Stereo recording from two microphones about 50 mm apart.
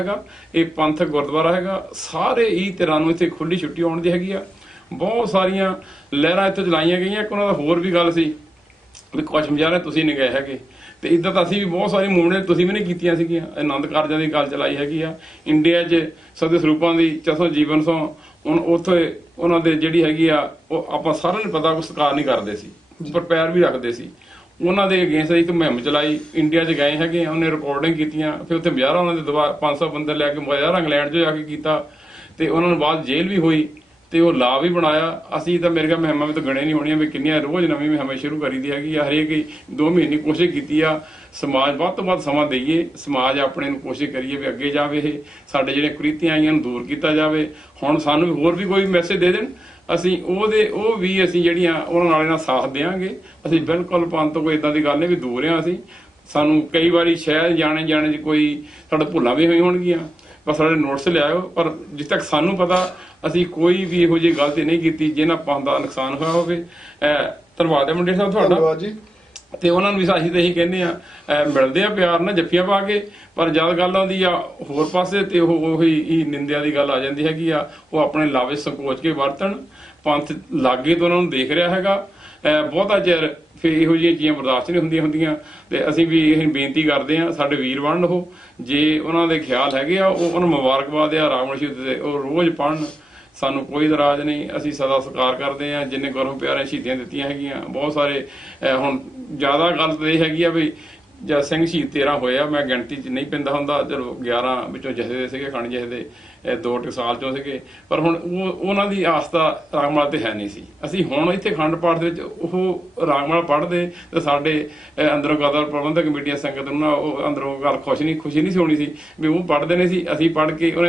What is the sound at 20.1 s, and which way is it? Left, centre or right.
A man's voice, centre.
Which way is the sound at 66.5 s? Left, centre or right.
Centre.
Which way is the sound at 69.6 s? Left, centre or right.
Centre.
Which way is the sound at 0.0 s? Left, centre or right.
Centre.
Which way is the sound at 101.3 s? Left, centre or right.
Centre.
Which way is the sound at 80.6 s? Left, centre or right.
Centre.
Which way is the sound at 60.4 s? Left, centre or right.
Centre.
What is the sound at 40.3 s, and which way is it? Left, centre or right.
A man's voice, centre.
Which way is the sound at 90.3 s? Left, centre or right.
Centre.